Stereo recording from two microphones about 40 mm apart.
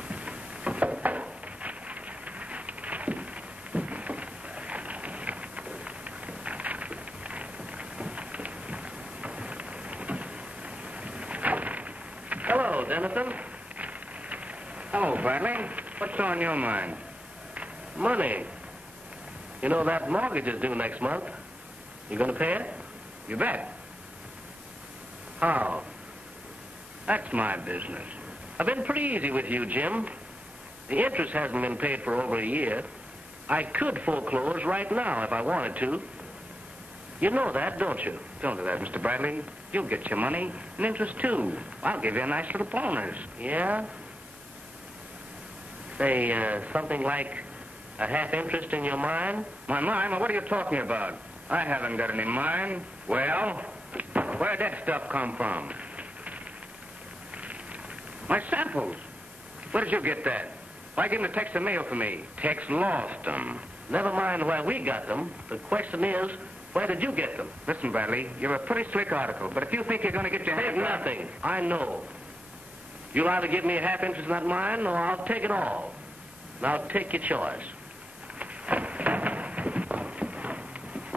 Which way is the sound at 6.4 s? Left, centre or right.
Right.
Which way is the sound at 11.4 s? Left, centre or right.
Right.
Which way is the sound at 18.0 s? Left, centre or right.
Right.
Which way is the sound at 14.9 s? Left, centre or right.
Right.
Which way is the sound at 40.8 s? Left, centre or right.
Right.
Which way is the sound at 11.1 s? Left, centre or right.
Right.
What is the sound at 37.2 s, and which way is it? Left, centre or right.
Speech, right.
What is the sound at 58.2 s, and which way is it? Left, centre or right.
Speech, right.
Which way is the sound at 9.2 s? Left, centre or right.
Right.